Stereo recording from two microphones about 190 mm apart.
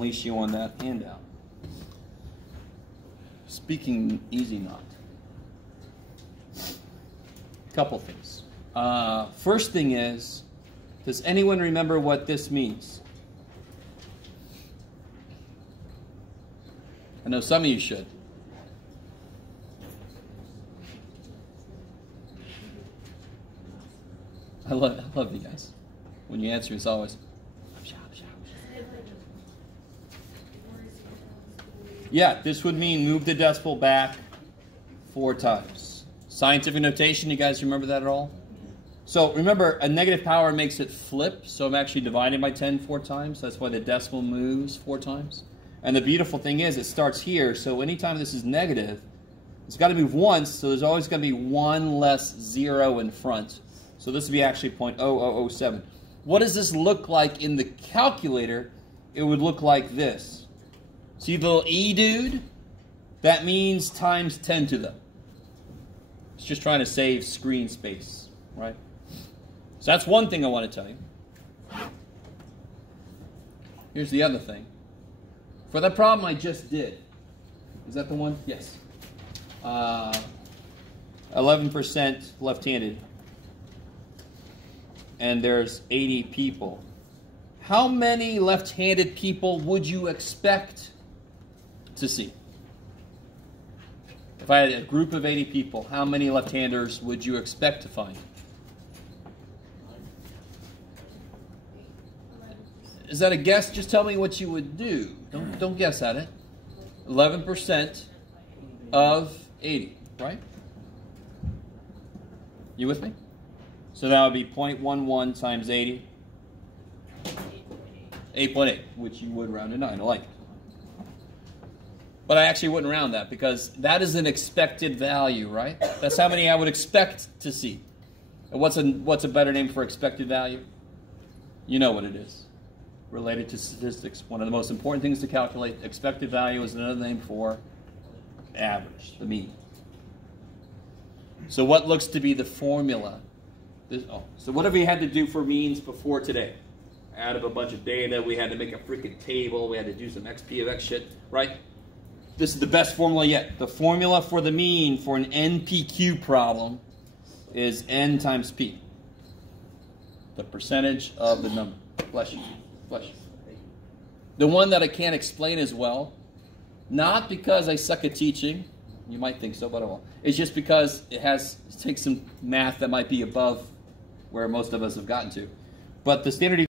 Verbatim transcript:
Place you on that handout. Speaking easy knot. Couple things. Uh, first thing is, does anyone remember what this means? I know some of you should. I love, I love you guys. When you answer, it's always, yeah, this would mean move the decimal back four times. Scientific notation, you guys remember that at all? So remember, a negative power makes it flip, so I'm actually dividing by ten four times. That's why the decimal moves four times. And the beautiful thing is, it starts here, so anytime this is negative, it's got to move once, so there's always going to be one less zero in front. So this would be actually zero point zero zero zero seven. What does this look like in the calculator? It would look like this. See the little e dude? That means times ten to the. It's just trying to save screen space, right? So that's one thing I want to tell you. Here's the other thing. For that problem I just did, is that the one? Yes. Uh, eleven percent left-handed. And there's eighty people. How many left-handed people would you expect to see? If I had a group of eighty people, how many left-handers would you expect to find? Is that a guess? Just tell me what you would do. Don't, don't guess at it. eleven percent of eighty, right? You with me? So that would be zero point one one times eighty. eight point eight, which you would round to nine. I like it. But I actually wouldn't round that because that is an expected value, right? That's how many I would expect to see. And what's a, what's a better name for expected value? You know what it is. Related to statistics. One of the most important things to calculate. Expected value is another name for average, the mean. So what looks to be the formula? This, oh, so what have we had to do for means before today? Out of a bunch of data, we had to make a freaking table, we had to do some X P of X shit, right? This is the best formula yet. The formula for the mean for an N P Q problem is N times P. The percentage of the number. Bless you. Bless you. The one that I can't explain as well, not because I suck at teaching, you might think so, but I won't. It's just because it has it takes some math that might be above where most of us have gotten to. But the standard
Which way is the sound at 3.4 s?
25° left (ahead or behind).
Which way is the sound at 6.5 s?
20° left (ahead or behind).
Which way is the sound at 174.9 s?
20° left (ahead or behind).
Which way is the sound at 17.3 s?
25° left (ahead or behind).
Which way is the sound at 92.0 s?
25° left (ahead or behind).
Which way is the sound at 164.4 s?
25° left (ahead or behind).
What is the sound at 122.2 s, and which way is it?
A man's voice, 30° left (ahead or behind).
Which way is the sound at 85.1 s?
20° left (ahead or behind).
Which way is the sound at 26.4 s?
25° left (ahead or behind).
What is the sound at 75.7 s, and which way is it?
Speech, 25° left (ahead or behind).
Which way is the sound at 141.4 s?
25° left (ahead or behind).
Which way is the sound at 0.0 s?
20° left (ahead or behind).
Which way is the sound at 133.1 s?
25° left (ahead or behind).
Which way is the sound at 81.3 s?
20° left (ahead or behind).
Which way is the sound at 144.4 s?
20° left (ahead or behind).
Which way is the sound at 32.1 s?
20° left (ahead or behind).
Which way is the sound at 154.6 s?
20° left (ahead or behind).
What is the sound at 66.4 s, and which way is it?
Speech, 30° left (ahead or behind).